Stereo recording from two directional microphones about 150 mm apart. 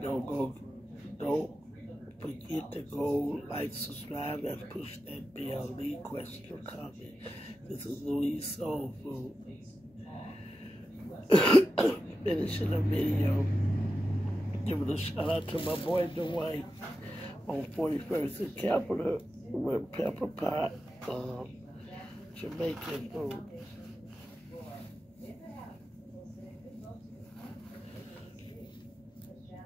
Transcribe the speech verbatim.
Don't go, don't forget to go like, subscribe, and push that bell. Leave question or comment. This is Louise Soul Food. Finishing the video. Give it a shout out to my boy Dwight on forty-first and Capitol with pepper pot, um, Jamaican food.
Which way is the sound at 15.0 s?
35° left (ahead or behind).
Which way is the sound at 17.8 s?
5° right (ahead or behind).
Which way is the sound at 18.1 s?
15° left (ahead or behind).